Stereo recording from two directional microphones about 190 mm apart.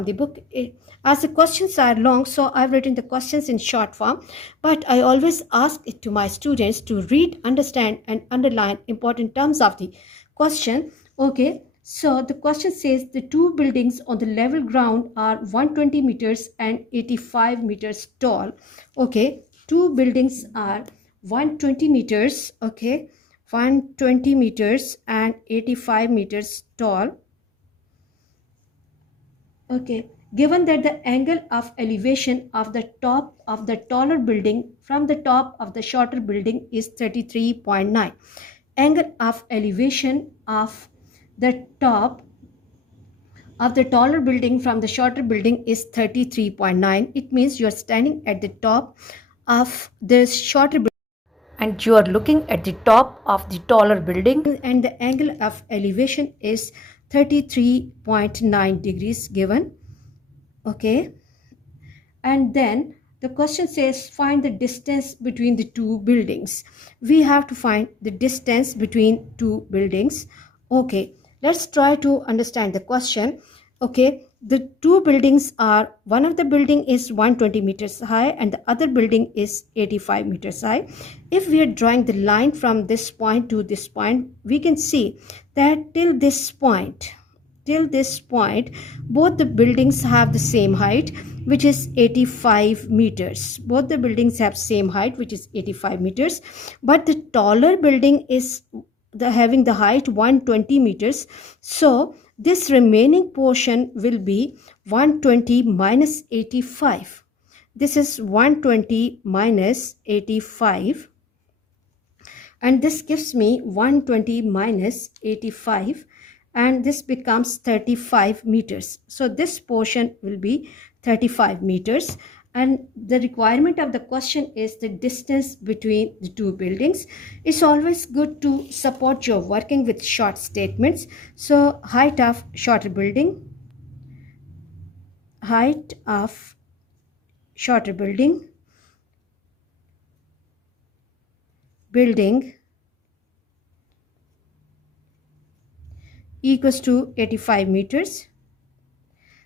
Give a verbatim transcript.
The book, as the questions are long, so I've written the questions in short form, but I always ask it to my students to read, understand and underline important terms of the question. Okay, so the question says the two buildings on the level ground are one hundred twenty meters and eighty-five meters tall. Okay, two buildings are one hundred twenty meters, okay, one hundred twenty meters and eighty-five meters tall. Okay, given that the angle of elevation of the top of the taller building from the top of the shorter building is thirty-three point nine. Angle of elevation of the top of the taller building from the shorter building is thirty-three point nine. It means you are standing at the top of the shorter building and you are looking at the top of the taller building, and the angle of elevation is thirty-three point nine degrees given. Okay, and then the question says find the distance between the two buildings. We have to find the distance between two buildings. Okay, let's try to understand the question. Okay, the two buildings are, one of the building is one hundred twenty meters high and the other building is eighty-five meters high. If we are drawing the line from this point to this point, we can see that till this point, till this point, both the buildings have the same height, which is eighty-five meters. Both the buildings have same height, which is eighty-five meters, but the taller building is the having the height one hundred twenty meters. So this remaining portion will be one hundred twenty minus eighty-five. This is one hundred twenty minus eighty-five, and this gives me one hundred twenty minus eighty-five, and this becomes thirty-five meters. So this portion will be thirty-five meters, and the requirement of the question is the distance between the two buildings. It's always good to support your working with short statements. So height of shorter building, height of shorter building, building equals to eighty-five meters.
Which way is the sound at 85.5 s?
35° left (ahead or behind).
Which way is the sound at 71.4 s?
20° left (ahead or behind).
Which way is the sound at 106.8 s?
40° left (ahead or behind).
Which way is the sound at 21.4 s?
55° left (ahead or behind).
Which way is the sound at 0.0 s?
25° left (ahead or behind).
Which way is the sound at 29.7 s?
55° left (ahead or behind).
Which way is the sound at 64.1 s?
50° left (ahead or behind).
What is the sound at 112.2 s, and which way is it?
A woman's voice, 45° left (ahead or behind).